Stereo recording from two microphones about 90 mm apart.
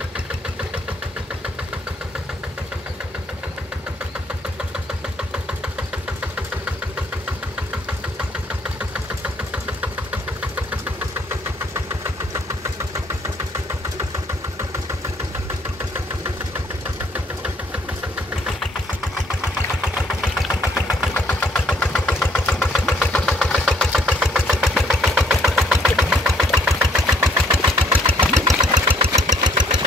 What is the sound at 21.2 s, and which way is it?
Engine, 20° left (ahead or behind).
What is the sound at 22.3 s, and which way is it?
Vehicle, 10° left (ahead or behind).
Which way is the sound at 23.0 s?
15° left (ahead or behind).